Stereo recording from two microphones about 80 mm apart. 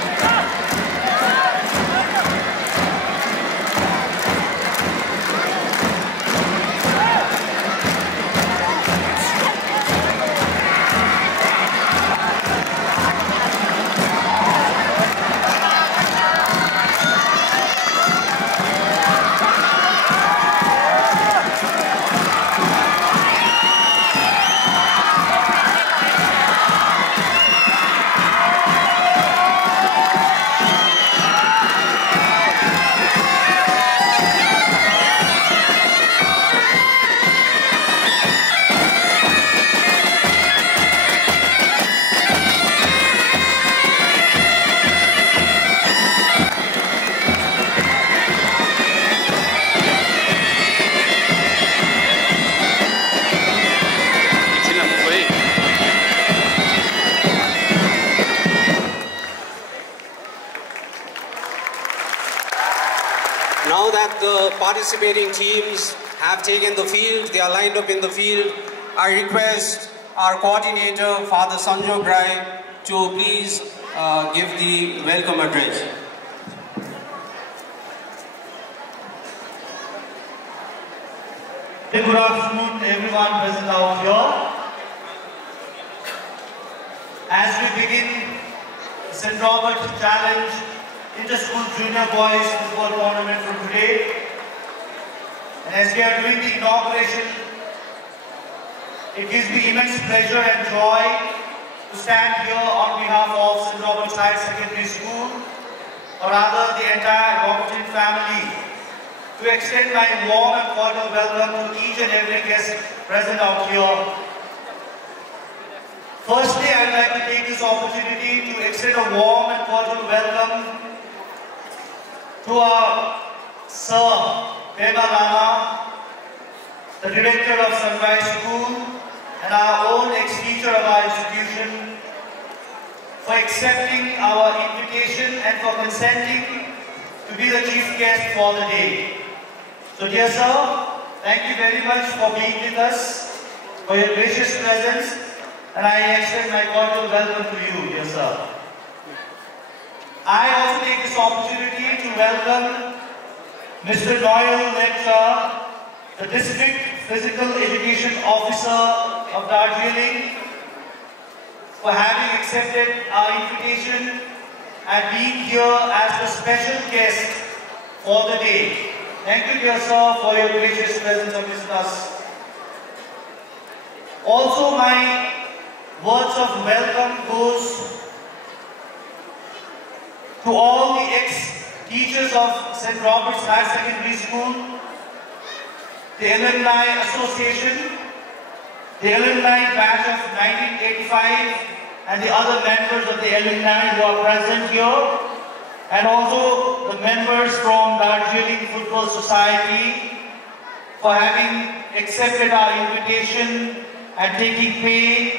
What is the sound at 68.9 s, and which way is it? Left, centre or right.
Speech, left.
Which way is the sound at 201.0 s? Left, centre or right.
Right.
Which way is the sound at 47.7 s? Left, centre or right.
Right.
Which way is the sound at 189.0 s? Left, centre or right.
Right.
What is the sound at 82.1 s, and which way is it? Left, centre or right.
Speech, right.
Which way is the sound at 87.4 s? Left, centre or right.
Right.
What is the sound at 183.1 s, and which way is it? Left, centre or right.
A man's voice, right.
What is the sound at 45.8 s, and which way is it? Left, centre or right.
Bagpipes, right.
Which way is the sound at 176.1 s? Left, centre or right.
Right.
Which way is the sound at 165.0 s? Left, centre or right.
Right.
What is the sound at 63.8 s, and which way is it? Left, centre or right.
A man's voice, left.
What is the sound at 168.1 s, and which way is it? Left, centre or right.
Speech, right.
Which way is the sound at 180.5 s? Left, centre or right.
Right.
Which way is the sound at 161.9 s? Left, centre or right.
Right.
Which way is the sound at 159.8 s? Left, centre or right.
Right.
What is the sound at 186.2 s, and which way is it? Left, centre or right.
A man's voice, right.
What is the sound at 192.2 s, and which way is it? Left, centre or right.
A man's voice, right.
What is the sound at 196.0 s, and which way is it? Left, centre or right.
A man's voice, right.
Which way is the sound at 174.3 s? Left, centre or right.
Right.